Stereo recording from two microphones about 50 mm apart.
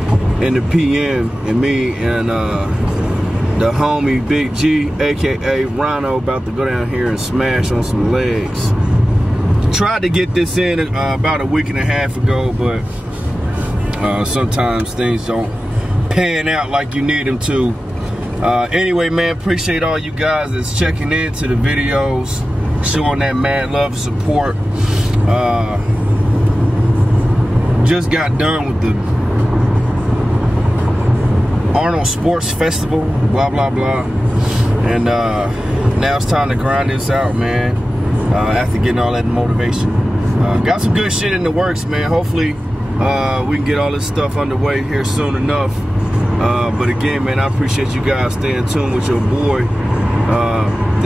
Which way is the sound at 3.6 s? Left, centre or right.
Centre.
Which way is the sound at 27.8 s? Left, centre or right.
Centre.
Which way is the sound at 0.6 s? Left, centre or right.
Centre.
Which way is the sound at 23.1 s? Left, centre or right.
Centre.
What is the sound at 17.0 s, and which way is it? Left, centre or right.
Speech, right.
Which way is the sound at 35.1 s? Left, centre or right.
Centre.